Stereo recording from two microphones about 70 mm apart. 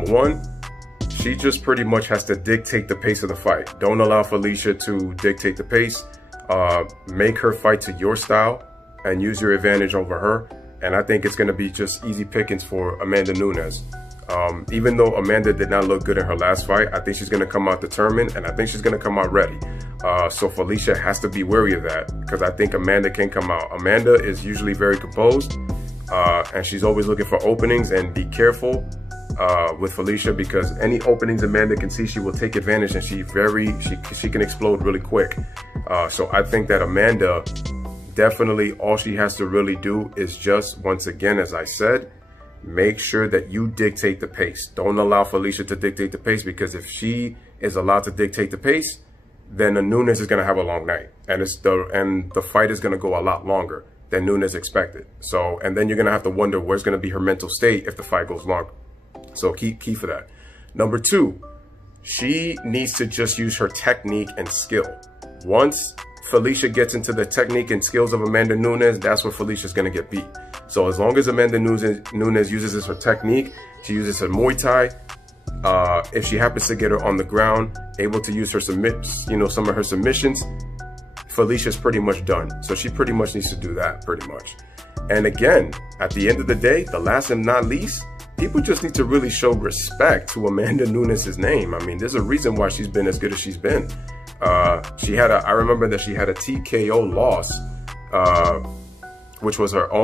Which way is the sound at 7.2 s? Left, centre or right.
Right.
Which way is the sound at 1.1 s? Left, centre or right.
Right.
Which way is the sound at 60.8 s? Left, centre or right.
Right.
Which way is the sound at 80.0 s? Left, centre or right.
Centre.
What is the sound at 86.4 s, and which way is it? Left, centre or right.
Speech, right.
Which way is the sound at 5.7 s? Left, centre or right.
Right.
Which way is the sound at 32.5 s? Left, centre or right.
Centre.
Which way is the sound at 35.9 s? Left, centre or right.
Right.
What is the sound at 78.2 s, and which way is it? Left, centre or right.
Speech, right.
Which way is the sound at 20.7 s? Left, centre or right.
Right.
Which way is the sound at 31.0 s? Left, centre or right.
Centre.